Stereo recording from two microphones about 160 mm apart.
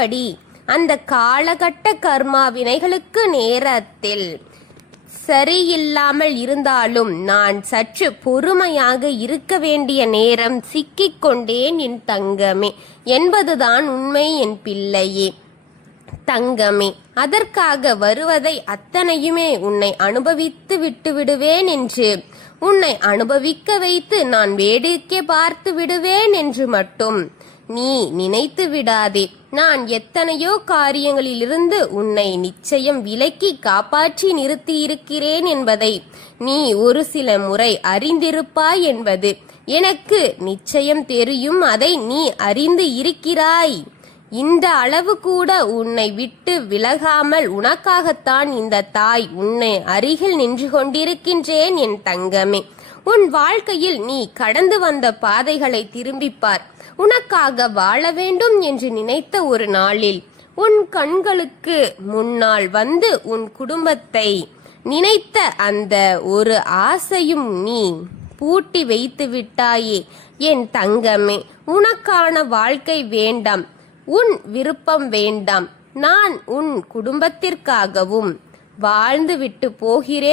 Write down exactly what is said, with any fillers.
படி அந்த காலகட்ட கர்மா வினைகளுக்கு நேரத்தில் சரியில்லாமல் இருந்தாலும் நான் சற்று பொறுமையாக இருக்க வேண்டிய நேரம் சிக்கிக்கொண்டேன் என் தங்கமே என்பதுதான் உண்மை என் பிள்ளையே. தங்கமே, அதற்காக வருவதை அத்தனையுமே உன்னை அனுபவித்து விட்டு விடுவேன் என்று, உன்னை அனுபவிக்க வைத்து நான் வேடிக்கை பார்த்து விடுவேன் என்று மட்டும் நீ நினைத்து விடாதே. நான் எத்தனையோ காரியங்களிலிருந்து உன்னை நிச்சயம் விலக்கி காப்பாற்றி நிறுத்தி இருக்கிறேன் என்பதை நீ ஒரு சில முறை அறிந்திருப்பாய் என்பது எனக்கு நிச்சயம் தெரியும். அதை நீ அறிந்து இருக்கிறாய். இந்த அளவு கூட உன்னை விட்டு விலகாமல் உனக்காகத்தான் இந்த தாய் உன்னை அருகில் நின்று கொண்டிருக்கின்றேன் என் தங்கமே. உன் வாழ்க்கையில் நீ கடந்து வந்த பாதைகளை திரும்பிப்பார். உனக்காக வாழ வேண்டும் என்று நினைத்த ஒரு நாளில் உன் கண்களுக்கு முன்னால் வந்து உன் குடும்பத்தை நினைத்த அந்த ஒரு ஆசையும் நீ பூட்டி வைத்து விட்டாயே என் தங்கமே. உனக்கான வாழ்க்கை வேண்டாம், உன் விருப்பம் வேண்டாம். நான் உன் குடும்பத்திற்காகவும் வாழ்ந்து விட்டு போகிறேன்.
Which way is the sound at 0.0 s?
35° left (ahead or behind).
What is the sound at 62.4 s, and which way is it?
A woman's voice, 35° left (ahead or behind).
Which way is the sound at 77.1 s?
35° left (ahead or behind).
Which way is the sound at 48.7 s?
30° left (ahead or behind).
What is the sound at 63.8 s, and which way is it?
A woman's voice, 35° left (ahead or behind).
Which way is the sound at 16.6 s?
35° left (ahead or behind).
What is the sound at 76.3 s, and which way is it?
Speech, 25° left (ahead or behind).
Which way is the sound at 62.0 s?
25° left (ahead or behind).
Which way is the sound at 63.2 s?
20° left (ahead or behind).